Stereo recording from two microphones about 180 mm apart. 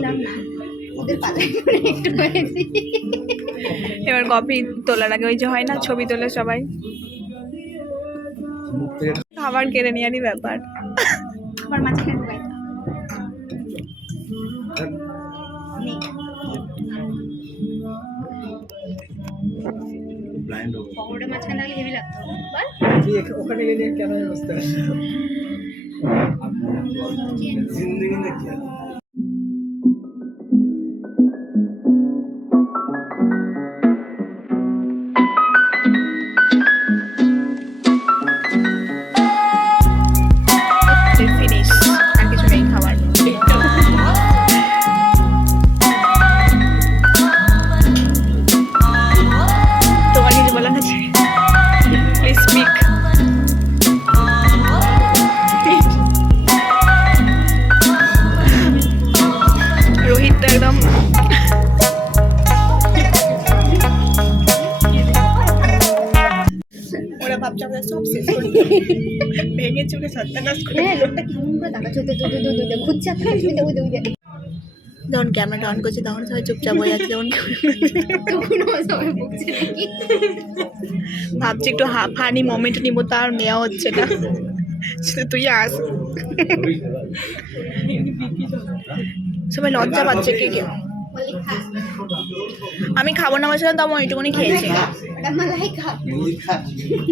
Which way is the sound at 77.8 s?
25° left (ahead or behind).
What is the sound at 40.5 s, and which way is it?
Music, centre (ahead or behind).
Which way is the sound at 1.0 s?
45° left (ahead or behind).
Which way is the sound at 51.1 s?
Centre (ahead or behind).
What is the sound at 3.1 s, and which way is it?
Music, 65° left (ahead or behind).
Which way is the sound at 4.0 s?
5° right (ahead or behind).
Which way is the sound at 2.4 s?
65° left (ahead or behind).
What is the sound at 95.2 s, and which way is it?
A woman's voice, 25° right (ahead or behind).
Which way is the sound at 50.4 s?
15° left (ahead or behind).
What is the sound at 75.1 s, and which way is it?
Speech, 30° left (ahead or behind).